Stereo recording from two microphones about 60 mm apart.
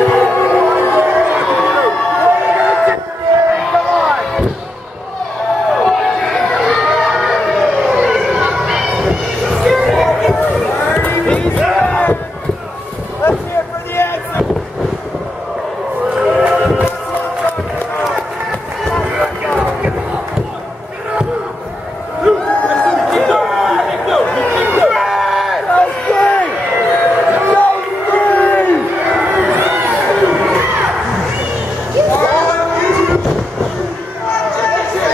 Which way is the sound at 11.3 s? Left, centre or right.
Left.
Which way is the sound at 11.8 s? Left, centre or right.
Left.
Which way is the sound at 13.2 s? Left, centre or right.
Left.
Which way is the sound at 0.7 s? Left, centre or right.
Right.